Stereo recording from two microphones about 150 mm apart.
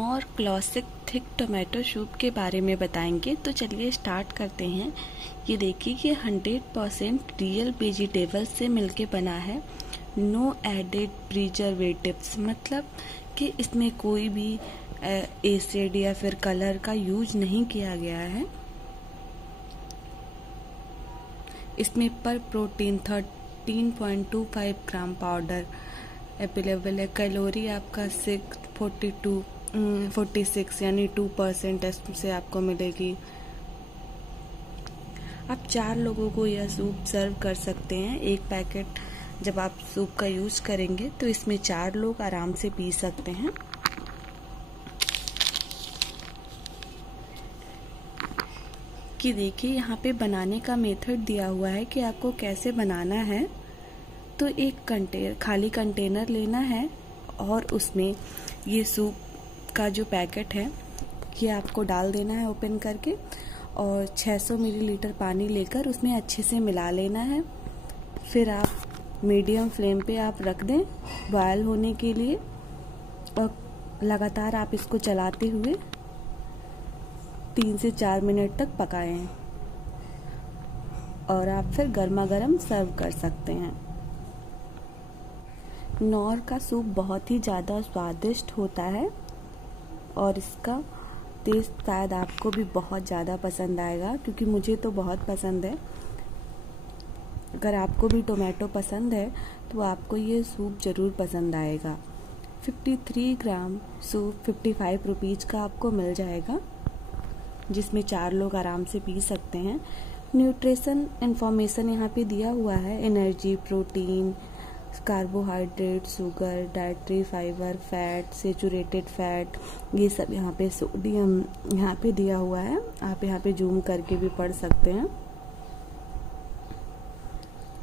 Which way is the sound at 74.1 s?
65° left (ahead or behind).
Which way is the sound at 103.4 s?
20° left (ahead or behind).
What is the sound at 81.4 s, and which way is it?
A woman's voice, 40° left (ahead or behind).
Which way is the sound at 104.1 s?
30° left (ahead or behind).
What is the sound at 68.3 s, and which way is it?
Speech, 15° left (ahead or behind).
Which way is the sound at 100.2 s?
80° left.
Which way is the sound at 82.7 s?
60° left (ahead or behind).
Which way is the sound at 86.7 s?
15° left (ahead or behind).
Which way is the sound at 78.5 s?
65° left (ahead or behind).